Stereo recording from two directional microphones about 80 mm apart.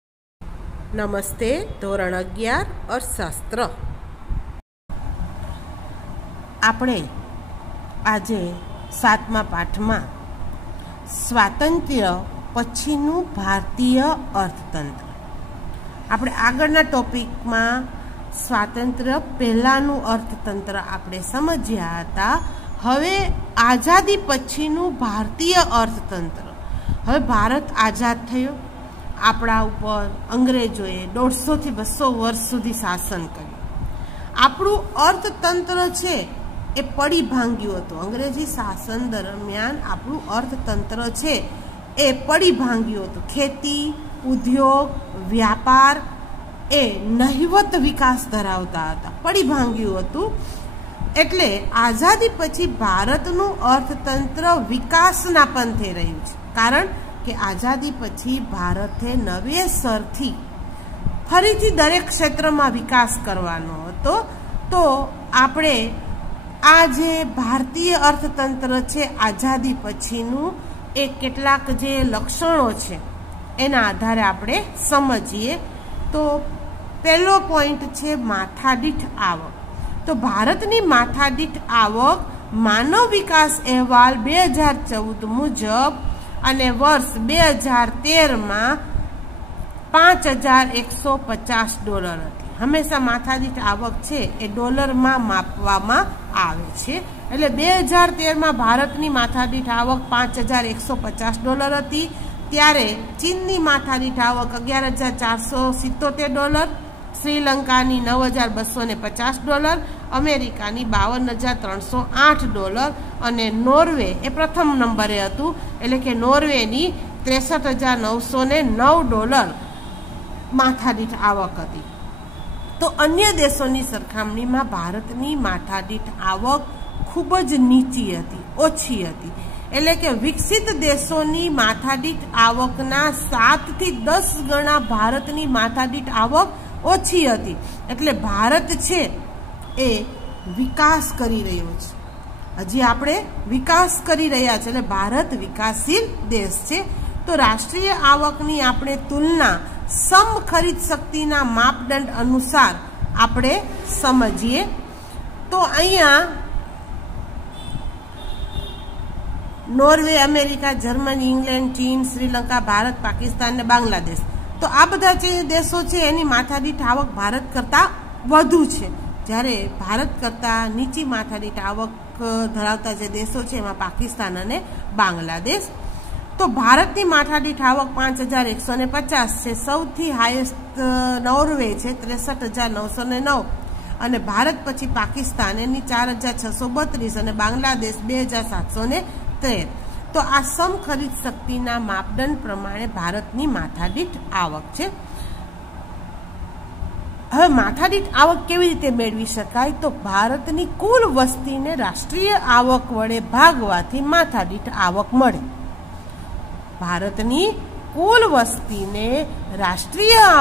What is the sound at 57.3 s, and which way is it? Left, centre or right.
A woman's voice, left.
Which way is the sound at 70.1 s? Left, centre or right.
Left.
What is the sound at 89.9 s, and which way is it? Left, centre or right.
A woman's voice, left.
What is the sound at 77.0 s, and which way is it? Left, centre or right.
A woman's voice, left.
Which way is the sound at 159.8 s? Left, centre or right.
Left.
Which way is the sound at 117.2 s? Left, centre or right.
Centre.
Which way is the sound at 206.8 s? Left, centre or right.
Left.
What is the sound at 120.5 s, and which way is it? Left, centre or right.
A woman's voice, left.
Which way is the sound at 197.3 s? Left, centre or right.
Left.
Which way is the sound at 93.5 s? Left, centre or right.
Left.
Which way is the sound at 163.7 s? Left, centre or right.
Left.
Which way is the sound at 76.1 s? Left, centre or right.
Left.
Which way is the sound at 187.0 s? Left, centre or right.
Left.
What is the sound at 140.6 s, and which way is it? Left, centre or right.
A woman's voice, left.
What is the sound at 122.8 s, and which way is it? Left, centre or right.
A woman's voice, left.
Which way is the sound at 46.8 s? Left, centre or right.
Left.